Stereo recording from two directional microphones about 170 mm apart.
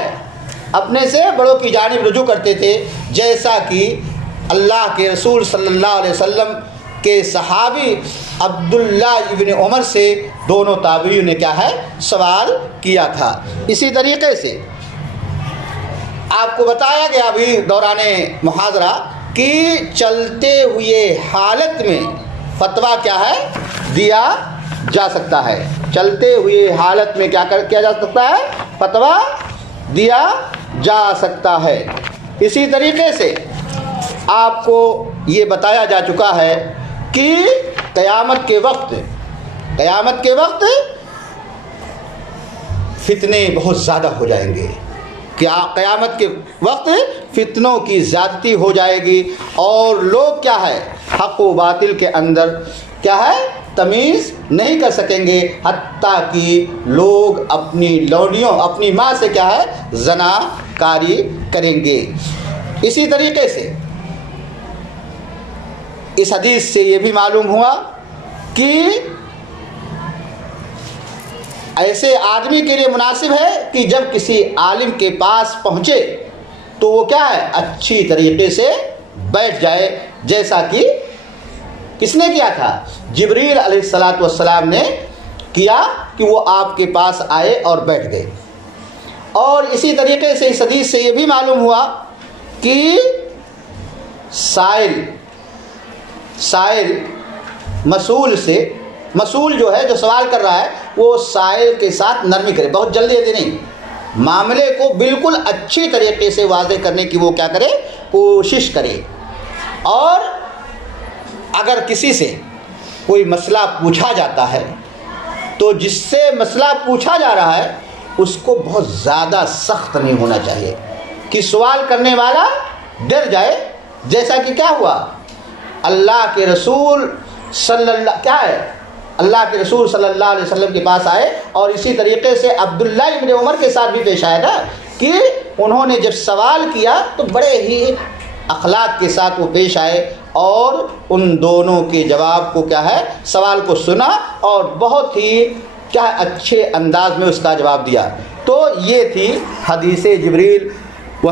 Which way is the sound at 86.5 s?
30° right (ahead or behind).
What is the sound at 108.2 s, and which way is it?
A man's voice, 25° right (ahead or behind).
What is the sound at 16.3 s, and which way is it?
A man's voice, 35° right (ahead or behind).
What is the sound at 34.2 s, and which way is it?
A man's voice, 25° right (ahead or behind).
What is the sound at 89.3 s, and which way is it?
A man's voice, 25° right (ahead or behind).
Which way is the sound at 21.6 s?
40° right (ahead or behind).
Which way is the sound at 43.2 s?
35° right (ahead or behind).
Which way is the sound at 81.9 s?
25° right (ahead or behind).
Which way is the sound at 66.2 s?
30° right (ahead or behind).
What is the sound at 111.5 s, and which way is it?
A man's voice, 40° right (ahead or behind).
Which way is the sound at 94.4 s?
25° right (ahead or behind).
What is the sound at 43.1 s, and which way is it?
A man's voice, 35° right (ahead or behind).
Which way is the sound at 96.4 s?
25° right (ahead or behind).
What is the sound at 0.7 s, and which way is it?
A man's voice, 25° right (ahead or behind).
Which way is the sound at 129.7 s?
25° right (ahead or behind).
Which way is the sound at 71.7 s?
30° right (ahead or behind).